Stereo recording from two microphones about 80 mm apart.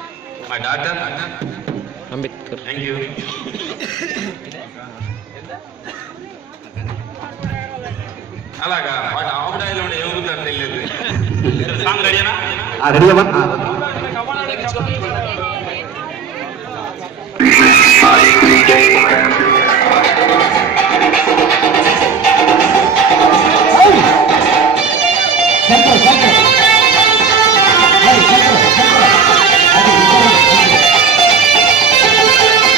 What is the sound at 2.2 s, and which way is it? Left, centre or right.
A man's voice, left.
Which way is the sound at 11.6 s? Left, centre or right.
Left.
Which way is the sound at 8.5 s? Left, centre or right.
Left.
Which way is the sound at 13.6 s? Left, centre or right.
Left.